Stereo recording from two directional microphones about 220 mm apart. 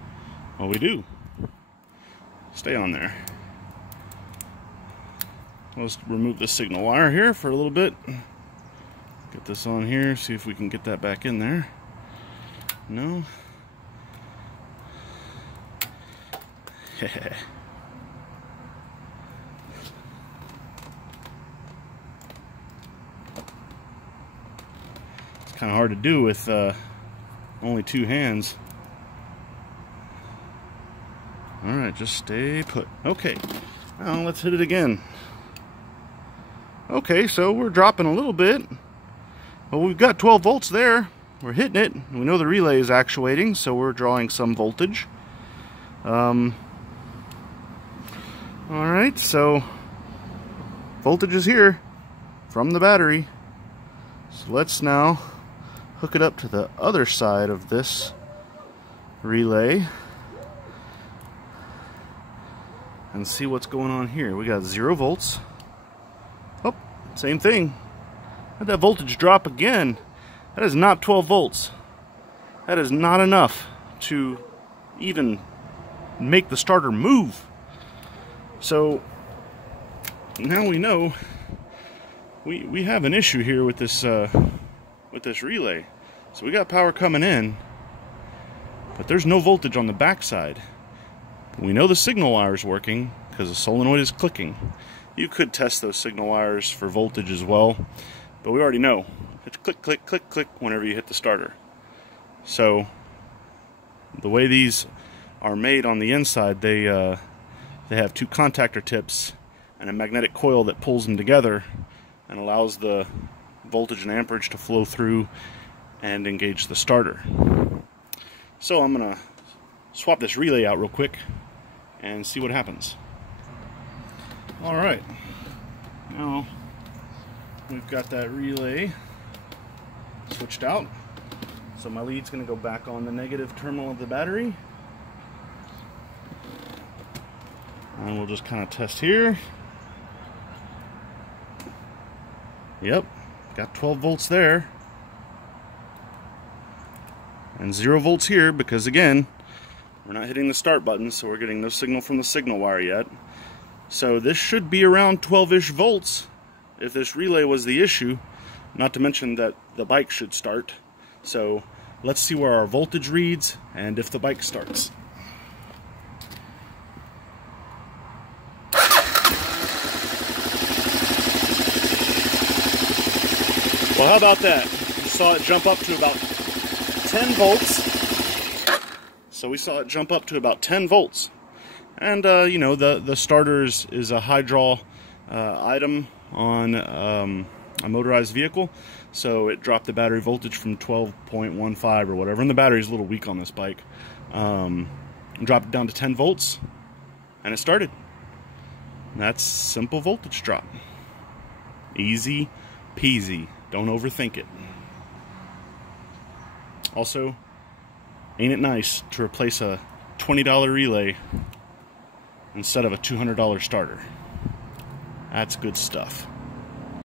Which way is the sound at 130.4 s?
45° left (ahead or behind).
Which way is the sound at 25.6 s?
45° left (ahead or behind).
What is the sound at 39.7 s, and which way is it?
Speech, 5° left (ahead or behind).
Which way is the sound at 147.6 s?
45° left (ahead or behind).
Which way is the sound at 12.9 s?
45° left (ahead or behind).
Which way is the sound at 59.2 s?
20° left (ahead or behind).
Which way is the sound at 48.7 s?
5° left (ahead or behind).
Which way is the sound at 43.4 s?
5° left (ahead or behind).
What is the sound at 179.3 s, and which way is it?
Speech, 40° left (ahead or behind).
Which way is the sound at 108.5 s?
45° left (ahead or behind).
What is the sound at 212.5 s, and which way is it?
Speech, 40° left (ahead or behind).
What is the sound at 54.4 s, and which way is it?
Speech, 20° left (ahead or behind).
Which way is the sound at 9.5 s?
45° left (ahead or behind).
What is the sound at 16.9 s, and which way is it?
Speech, 50° left (ahead or behind).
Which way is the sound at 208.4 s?
40° left (ahead or behind).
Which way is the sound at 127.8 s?
45° left (ahead or behind).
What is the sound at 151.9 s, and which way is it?
Speech, 45° left (ahead or behind).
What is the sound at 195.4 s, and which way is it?
Speech, 45° left (ahead or behind).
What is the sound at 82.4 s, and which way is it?
Speech, 40° left (ahead or behind).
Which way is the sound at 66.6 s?
10° left (ahead or behind).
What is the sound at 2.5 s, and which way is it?
Speech, 45° left (ahead or behind).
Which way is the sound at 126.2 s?
25° left (ahead or behind).